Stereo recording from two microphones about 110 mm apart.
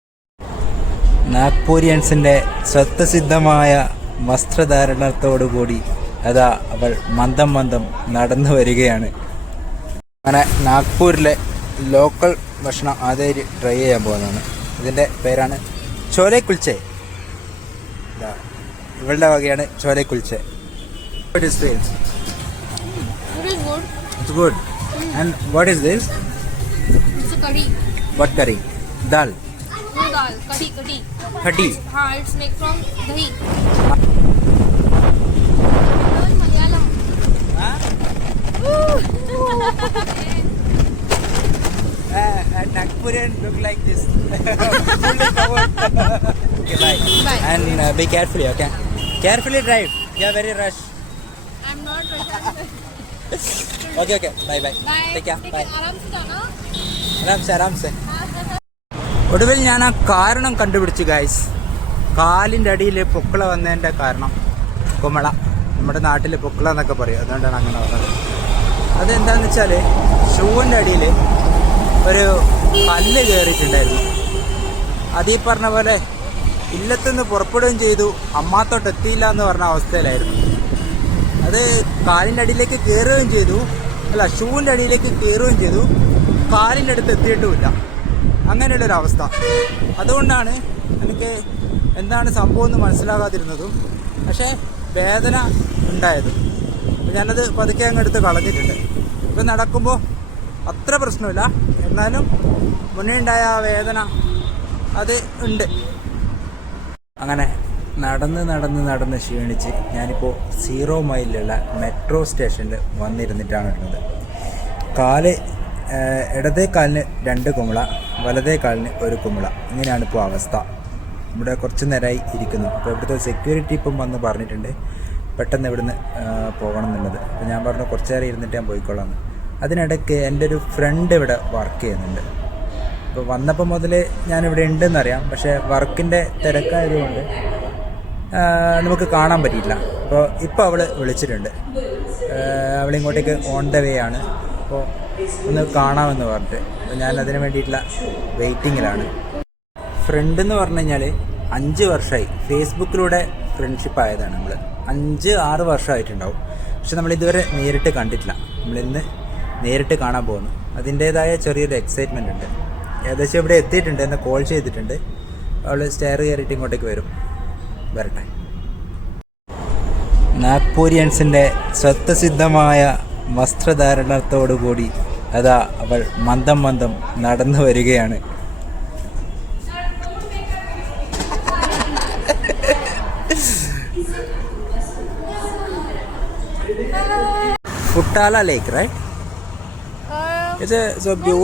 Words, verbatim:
നാഗ്പൂരിയൻസിൻ്റെ സ്വത്വസിദ്ധമായ വസ്ത്രധാരണത്തോടുകൂടി അതാ അവൾ മന്ദം മന്ദം നടന്നു വരികയാണ്. അങ്ങനെ നാഗ്പൂരിലെ ലോക്കൽ ഭക്ഷണം ആദ്യമായി ട്രൈ ചെയ്യാൻ പോകുന്നതാണ്. ഇതിൻ്റെ പേരാണ് ചോലെ കുൽച്ചെ. ഇവളുടെ വകയാണ് chole കുൽച്ചെ. What is this? It is good. It's good. Mm. And what is this? It's a curry. What curry? Dal. No dal. Curry, curry. Curry. हाँ, it's made from dahi. Malayalam. हाँ? Uh, Nagpurian look like this. Okay, bye. Bye. And uh, be carefully, okay? Carefully drive. You are very rush. I'm not rushing. Okay, okay. Bye, bye. Bye. Take care. Bye. आराम से जाना. आराम से, आराम से. ഒടുവിൽ ഞാൻ ആ കാരണം കണ്ടുപിടിച്ചു ഗൈസ്. കാലിൻ്റെ അടിയിൽ പൊക്കിള വന്നതിൻ്റെ കാരണം കുമള. നമ്മുടെ നാട്ടിൽ പൊക്കിള എന്നൊക്കെ പറയും. അതുകൊണ്ടാണ് അങ്ങനെ വന്നത്. അതെന്താണെന്ന് വെച്ചാൽ ഷൂവിൻ്റെ അടിയിൽ ഒരു കല്ല് കയറിയിട്ടുണ്ടായിരുന്നു. അതീ പറഞ്ഞ പോലെ ഇല്ലത്തുനിന്ന് പുറപ്പെടുകയും ചെയ്തു, അമ്മാത്തോട്ട് എത്തിയില്ല എന്ന് പറഞ്ഞ അവസ്ഥയിലായിരുന്നു. അത് കാലിൻ്റെ അടിയിലേക്ക് കയറുകയും ചെയ്തു, അല്ല ഷൂവിൻ്റെ അടിയിലേക്ക് കയറുകയും ചെയ്തു, കാലിൻ്റെ അടുത്ത് എത്തിയിട്ടുമില്ല. അങ്ങനെയുള്ളൊരവസ്ഥ. അതുകൊണ്ടാണ് എനിക്ക് എന്താണ് സംഭവം എന്ന് മനസ്സിലാകാതിരുന്നതും പക്ഷേ വേദന ഉണ്ടായതും. ഞാനത് പതുക്കെ അങ്ങെടുത്ത് കളഞ്ഞിട്ടുണ്ട്. ഇപ്പം നടക്കുമ്പോൾ അത്ര പ്രശ്നമില്ല, എന്നാലും മുന്നേ ഉണ്ടായ ആ വേദന അത് ഉണ്ട്. അങ്ങനെ നടന്ന് നടന്ന് നടന്ന് ക്ഷീണിച്ച് ഞാനിപ്പോൾ സീറോ മൈലിലുള്ള മെട്രോ സ്റ്റേഷനിൽ വന്നിരുന്നിട്ടാണ് ഉള്ളത്. കാല് ഇടതേ കാലിന് രണ്ട് കുമിള, വലതേ കാലിന് ഒരു കുമിള. ഇങ്ങനെയാണ് ഇപ്പോൾ അവസ്ഥ. ഇവിടെ കുറച്ച് നേരമായി ഇരിക്കുന്നു. അപ്പോൾ ഇവിടുത്തെ സെക്യൂരിറ്റി ഇപ്പം വന്ന് പറഞ്ഞിട്ടുണ്ട് പെട്ടെന്ന് ഇവിടുന്ന് പോകണം എന്നുള്ളത്. അപ്പോൾ ഞാൻ പറഞ്ഞു കുറച്ച് നേരം ഇരുന്നിട്ട് ഞാൻ പോയിക്കോളാം. അതിനിടയ്ക്ക് എൻ്റെ ഒരു ഫ്രണ്ട് ഇവിടെ വർക്ക് ചെയ്യുന്നുണ്ട്. അപ്പോൾ വന്നപ്പോൾ മുതൽ ഞാനിവിടെ ഉണ്ടെന്നറിയാം, പക്ഷേ വർക്കിൻ്റെ തിരക്കായതുകൊണ്ട് നമുക്ക് കാണാൻ പറ്റിയില്ല. അപ്പോൾ ഇപ്പോൾ അവൾ വിളിച്ചിട്ടുണ്ട്, അവളിങ്ങോട്ടേക്ക് ഓൺ ദ വേ ആണ്, അപ്പോൾ ഒന്ന് കാണാമെന്ന് പറഞ്ഞിട്ട്. അപ്പോൾ ഞാൻ അതിന് വേണ്ടിയിട്ടുള്ള വെയിറ്റിങ്ങിലാണ്. ഫ്രണ്ട് എന്ന് പറഞ്ഞു കഴിഞ്ഞാൽ അഞ്ച് വർഷമായി ഫേസ്ബുക്കിലൂടെ ഫ്രണ്ട്ഷിപ്പ് ആയതാണ്. നമ്മൾ അഞ്ച് ആറ് വർഷമായിട്ടുണ്ടാവും, പക്ഷെ നമ്മളിതുവരെ നേരിട്ട് കണ്ടിട്ടില്ല. നമ്മളിന്ന് നേരിട്ട് കാണാൻ പോകുന്നു. അതിൻ്റേതായ ചെറിയൊരു എക്സൈറ്റ്മെൻ്റ് ഉണ്ട്. ഏകദേശം ഇവിടെ എത്തിയിട്ടുണ്ട്, എന്നെ കോൾ ചെയ്തിട്ടുണ്ട്. അവൾ സ്റ്റെയർ കയറിയിട്ട് ഇങ്ങോട്ടേക്ക് വരും. വരട്ടെ. നാഗ്പൂരിയൻസിൻ്റെ സ്വത്വസിദ്ധമായ വസ്ത്രധാരണത്തോടുകൂടി അതാ അവൾ മന്ദം മന്ദം നടന്നു വരികയാണ്. ഫുട്ടാല ലേക്ക്, right? It's a so beautiful.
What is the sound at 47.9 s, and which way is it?
Speech, 75° left (ahead or behind).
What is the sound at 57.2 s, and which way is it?
Speech, 70° left (ahead or behind).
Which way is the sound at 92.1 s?
40° left (ahead or behind).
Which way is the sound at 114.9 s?
20° left (ahead or behind).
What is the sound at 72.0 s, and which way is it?
Speech, 35° left (ahead or behind).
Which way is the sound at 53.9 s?
65° left (ahead or behind).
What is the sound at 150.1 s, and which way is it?
Speech, 15° left (ahead or behind).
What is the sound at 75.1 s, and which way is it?
Speech, 35° left (ahead or behind).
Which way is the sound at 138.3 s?
25° left (ahead or behind).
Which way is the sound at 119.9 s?
20° left (ahead or behind).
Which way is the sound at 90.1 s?
45° left (ahead or behind).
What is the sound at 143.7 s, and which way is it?
Speech, 25° left (ahead or behind).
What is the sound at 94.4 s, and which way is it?
Speech, 45° left (ahead or behind).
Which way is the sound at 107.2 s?
20° left (ahead or behind).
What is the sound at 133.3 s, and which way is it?
A man's voice, 25° left (ahead or behind).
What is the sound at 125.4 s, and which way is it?
A man's voice, 20° left (ahead or behind).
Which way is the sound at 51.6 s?
45° left (ahead or behind).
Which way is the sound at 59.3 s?
35° left (ahead or behind).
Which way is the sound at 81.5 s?
35° left (ahead or behind).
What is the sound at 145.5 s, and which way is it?
Speech, 25° left (ahead or behind).